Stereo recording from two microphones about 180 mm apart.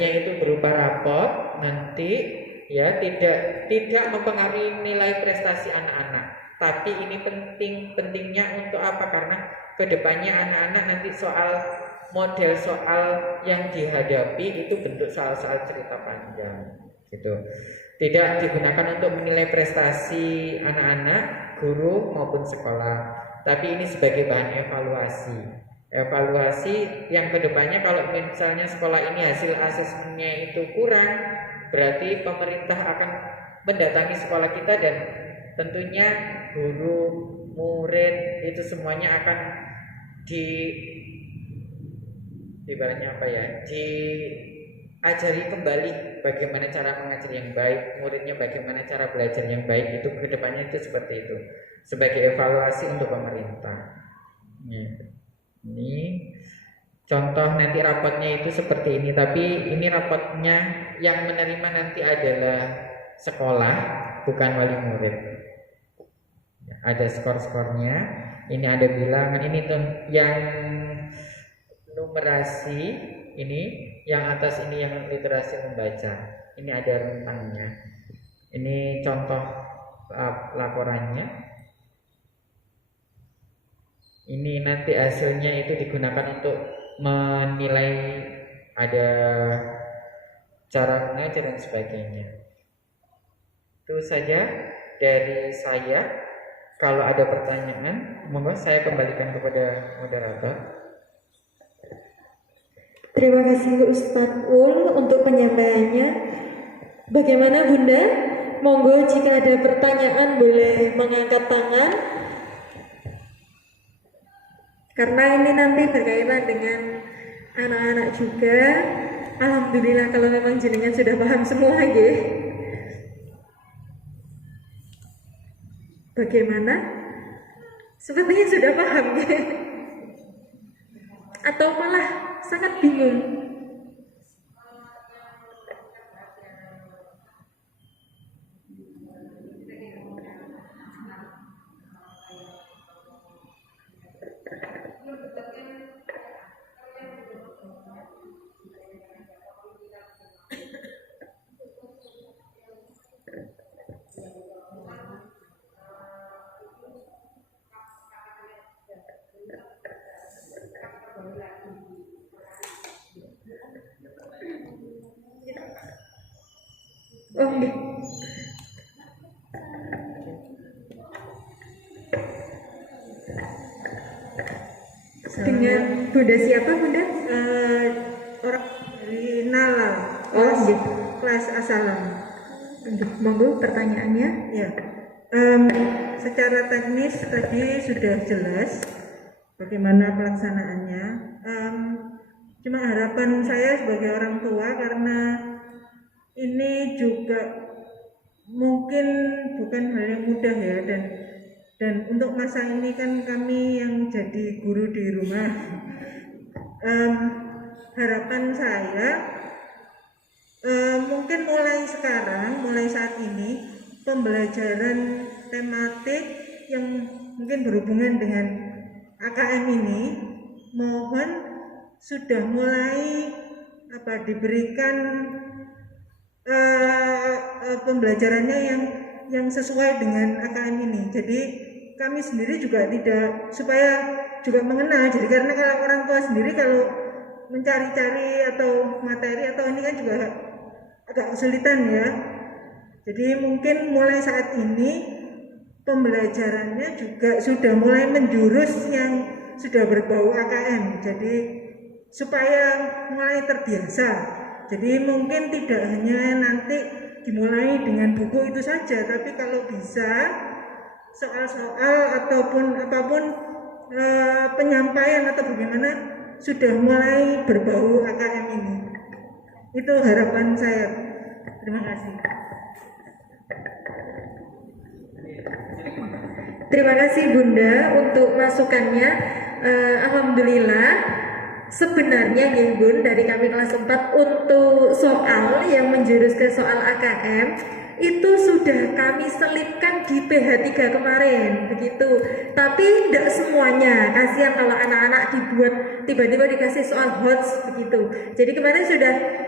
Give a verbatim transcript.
Yaitu berupa raport nanti ya, tidak tidak mempengaruhi nilai prestasi anak-anak. Tapi ini penting pentingnya untuk apa? Karena kedepannya anak-anak nanti soal model soal yang dihadapi itu bentuk soal-soal cerita panjang gitu. Tidak digunakan untuk menilai prestasi anak-anak, guru maupun sekolah. Tapi ini sebagai bahan evaluasi. Evaluasi yang kedepannya kalau misalnya sekolah ini hasil asesmennya itu kurang, berarti pemerintah akan mendatangi sekolah kita dan tentunya guru, murid itu semuanya akan di ibaratnya apa ya? diajari kembali bagaimana cara mengajar yang baik, muridnya bagaimana cara belajar yang baik, itu kedepannya itu seperti itu sebagai evaluasi untuk pemerintah. Ini contoh nanti rapotnya itu seperti ini, tapi ini rapotnya yang menerima nanti adalah sekolah, bukan wali murid. Ada skor-skornya, ini ada bilangan, ini tuh yang numerasi, ini yang atas ini yang literasi membaca, ini ada rentangnya. Ini contoh laporannya. Ini nanti hasilnya itu digunakan untuk menilai, ada cara mengajar dan sebagainya. Itu saja dari saya. Kalau ada pertanyaan, monggo saya kembalikan kepada moderator. Terima kasih Ustadz Ul untuk penyampaiannya. Bagaimana Bunda? Monggo jika ada pertanyaan boleh mengangkat tangan. Karena ini nanti berkaitan dengan anak-anak juga. Alhamdulillah kalau memang jenengan sudah paham semua ya. Bagaimana? Sepertinya sudah paham ya. Atau malah sangat bingung. Oh, dengan Bunda siapa Bunda? Uh, orang dari Nala, kelas, oh, gitu. Kelas Asalam. Monggo pertanyaannya. Ya, um, secara teknis tadi sudah jelas bagaimana pelaksanaannya. Um, cuma harapan saya sebagai orang tua karena ini juga mungkin bukan hal yang mudah ya, dan dan untuk masa ini kan kami yang jadi guru di rumah, um, harapan saya um, mungkin mulai sekarang, mulai saat ini pembelajaran tematik yang mungkin berhubungan dengan A K M ini mohon sudah mulai apa diberikan Uh, uh, pembelajarannya yang yang sesuai dengan A K M ini. Jadi kami sendiri juga tidak, supaya juga mengenal. Jadi karena kalau orang tua sendiri kalau mencari-cari atau materi atau ini kan juga agak kesulitan ya. Jadi mungkin mulai saat ini pembelajarannya juga sudah mulai menjurus yang sudah berbau A K M. Jadi supaya mulai terbiasa. Jadi mungkin tidak hanya nanti dimulai dengan buku itu saja, tapi kalau bisa soal-soal ataupun apapun e, penyampaian atau bagaimana sudah mulai berbau A K M ini. Itu harapan saya. Terima kasih. Terima kasih Bunda untuk masukannya. E, Alhamdulillah. Sebenarnya ya Bun, dari kami kelas empat untuk soal yang menjurus ke soal A K M itu sudah kami selipkan di P H tiga kemarin begitu. Tapi tidak semuanya, kasihan kalau anak-anak dibuat tiba-tiba dikasih soal H O T S begitu. Jadi kemarin sudah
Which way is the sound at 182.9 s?
60° right (ahead or behind).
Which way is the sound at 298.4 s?
60° right (ahead or behind).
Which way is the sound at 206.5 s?
65° right (ahead or behind).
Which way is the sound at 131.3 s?
60° right (ahead or behind).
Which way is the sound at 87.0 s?
30° right (ahead or behind).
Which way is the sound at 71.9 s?
30° right (ahead or behind).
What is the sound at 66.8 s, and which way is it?
A man's voice, 30° right (ahead or behind).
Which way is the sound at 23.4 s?
35° right (ahead or behind).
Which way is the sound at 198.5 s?
65° right (ahead or behind).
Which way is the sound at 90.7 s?
30° right (ahead or behind).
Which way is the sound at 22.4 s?
30° right (ahead or behind).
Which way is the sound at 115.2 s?
60° right (ahead or behind).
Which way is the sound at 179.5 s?
65° right (ahead or behind).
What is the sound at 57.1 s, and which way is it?
A man's voice, 30° right (ahead or behind).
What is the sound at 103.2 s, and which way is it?
A woman's voice, 35° right (ahead or behind).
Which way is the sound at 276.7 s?
60° right (ahead or behind).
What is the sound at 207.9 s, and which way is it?
Mantra, 65° right (ahead or behind).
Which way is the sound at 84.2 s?
30° right (ahead or behind).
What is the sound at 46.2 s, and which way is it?
A man's voice, 30° right (ahead or behind).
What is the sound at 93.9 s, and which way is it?
A woman's voice, 35° right (ahead or behind).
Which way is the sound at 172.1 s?
65° right (ahead or behind).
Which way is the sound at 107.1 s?
35° right (ahead or behind).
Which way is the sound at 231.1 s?
65° right (ahead or behind).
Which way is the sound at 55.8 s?
30° right (ahead or behind).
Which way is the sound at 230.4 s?
65° right (ahead or behind).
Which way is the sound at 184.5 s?
65° right (ahead or behind).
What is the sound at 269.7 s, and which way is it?
A man's voice, 65° right (ahead or behind).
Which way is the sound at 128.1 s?
65° right (ahead or behind).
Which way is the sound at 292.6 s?
65° right (ahead or behind).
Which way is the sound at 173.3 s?
65° right (ahead or behind).